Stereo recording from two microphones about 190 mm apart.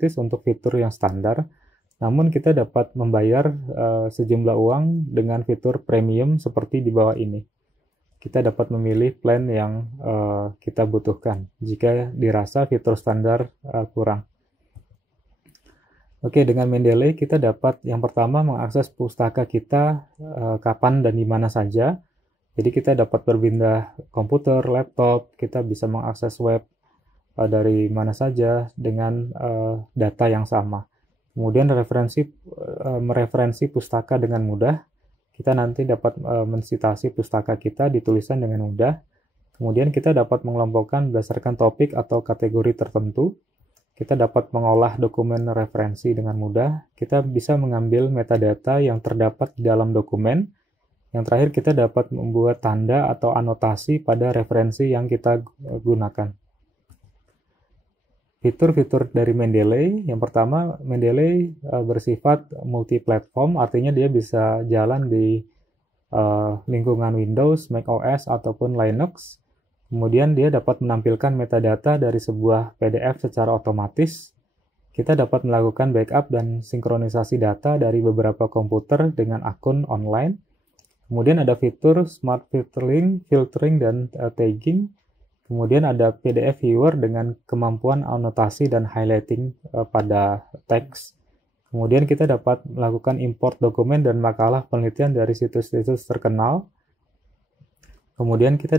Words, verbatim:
gratis untuk fitur yang standar, namun kita dapat membayar uh, sejumlah uang dengan fitur premium seperti di bawah ini. Kita dapat memilih plan yang uh, kita butuhkan jika dirasa fitur standar uh, kurang. Oke, dengan Mendeley kita dapat yang pertama mengakses pustaka kita uh, kapan dan di mana saja. Jadi kita dapat berpindah komputer, laptop, kita bisa mengakses web uh, dari mana saja dengan uh, data yang sama. Kemudian referensi, uh, mereferensi pustaka dengan mudah. Kita nanti dapat uh, mensitasi pustaka kita di tulisan dengan mudah. Kemudian kita dapat mengelompokkan berdasarkan topik atau kategori tertentu. Kita dapat mengolah dokumen referensi dengan mudah. Kita bisa mengambil metadata yang terdapat di dalam dokumen. Yang terakhir, kita dapat membuat tanda atau anotasi pada referensi yang kita gunakan. Fitur-fitur dari Mendeley, yang pertama, Mendeley uh, bersifat multi-platform, artinya dia bisa jalan di uh, lingkungan Windows, macOS, ataupun Linux. Kemudian dia dapat menampilkan metadata dari sebuah P D F secara otomatis. Kita dapat melakukan backup dan sinkronisasi data dari beberapa komputer dengan akun online. Kemudian ada fitur Smart Filtering, filtering dan uh, tagging. Kemudian ada P D F Viewer dengan kemampuan anotasi dan highlighting uh, pada teks. Kemudian kita dapat melakukan import dokumen dan makalah penelitian dari situs-situs terkenal. Kemudian kita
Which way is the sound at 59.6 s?
15° right (ahead or behind).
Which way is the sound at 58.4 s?
10° right (ahead or behind).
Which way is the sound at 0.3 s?
10° right (ahead or behind).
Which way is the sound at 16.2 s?
10° right (ahead or behind).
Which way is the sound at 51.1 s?
15° right (ahead or behind).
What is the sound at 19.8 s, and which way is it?
Speech, 15° right (ahead or behind).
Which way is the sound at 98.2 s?
15° right (ahead or behind).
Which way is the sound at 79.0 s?
15° right (ahead or behind).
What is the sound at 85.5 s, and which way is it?
Speech, 15° right (ahead or behind).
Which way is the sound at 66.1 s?
15° right (ahead or behind).